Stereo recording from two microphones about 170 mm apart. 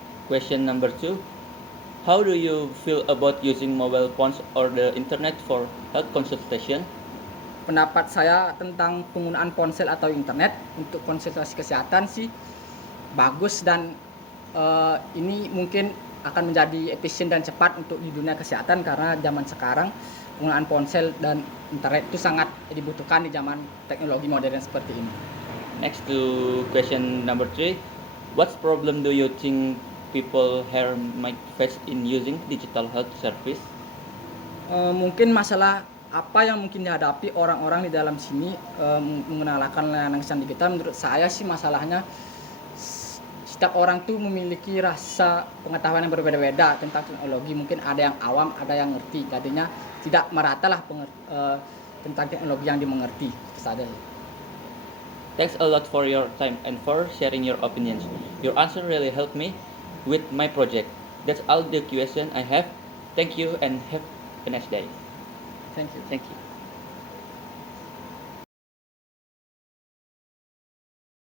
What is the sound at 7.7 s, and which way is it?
Speech, 75° left (ahead or behind).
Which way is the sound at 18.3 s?
80° left.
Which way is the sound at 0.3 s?
35° right (ahead or behind).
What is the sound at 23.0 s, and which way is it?
Speech, 80° left.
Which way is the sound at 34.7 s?
65° left (ahead or behind).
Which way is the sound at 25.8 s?
35° right (ahead or behind).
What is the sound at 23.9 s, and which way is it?
Speech, 75° left (ahead or behind).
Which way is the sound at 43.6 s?
65° left (ahead or behind).